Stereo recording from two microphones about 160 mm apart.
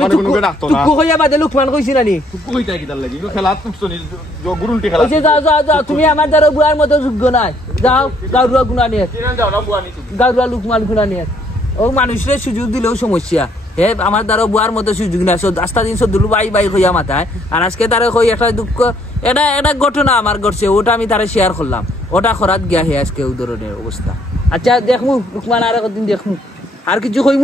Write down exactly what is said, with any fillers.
মানে কোন কোন নাতো না তুকু কইয়া বাদে লুকমান কইছিল নি তুকু কইতা কি তার লাগি খেলা তুছনি গুরুন্টি খেলা ওই যাও যাও যাও তুমি আমার দ্বারা বুয়ার মতো যোগ্য নাই যাও গাউরুয়া গুনা নিয়ে কিনা যাও না বুয়া নি তুমি গাউরুয়া লুকমান গুনা নিয়ে ও মানুষের সুযোগ দিলেও সমস্যা হে আমার দ্বারা বুয়ার মতো সুযোগ না আস্তা দিন সদুলু বাই বাই কইয়া মাথায় আর আজকে তারে কই একটা দুঃখ এটা এটা ঘটনা আমার ঘটছে ওটা আমি তারে শেয়ার করলাম ওটা খরাত গিয়া হে আজকে উদরনের অবস্থা আচ্ছা দেখমু লুকমান আর কতদিন দেখমু আর কিছু কই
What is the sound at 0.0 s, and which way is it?
Speech, 5° left (ahead or behind).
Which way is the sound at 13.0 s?
10° left (ahead or behind).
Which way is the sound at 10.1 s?
5° left (ahead or behind).